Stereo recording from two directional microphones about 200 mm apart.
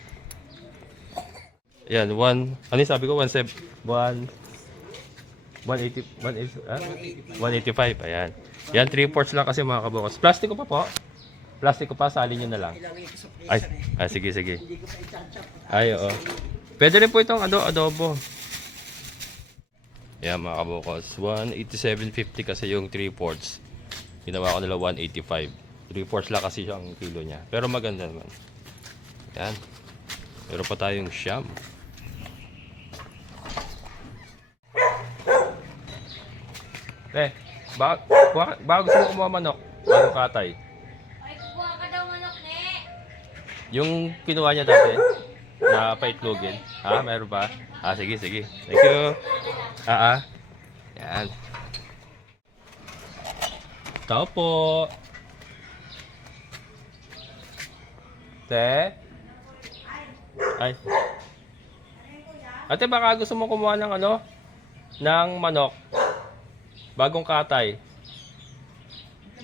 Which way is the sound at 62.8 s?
10° right (ahead or behind).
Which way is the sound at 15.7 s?
25° right (ahead or behind).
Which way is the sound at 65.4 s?
10° right (ahead or behind).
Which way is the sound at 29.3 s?
Centre (ahead or behind).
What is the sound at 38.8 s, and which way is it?
Speech, 15° right (ahead or behind).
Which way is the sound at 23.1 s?
Centre (ahead or behind).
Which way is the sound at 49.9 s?
20° right (ahead or behind).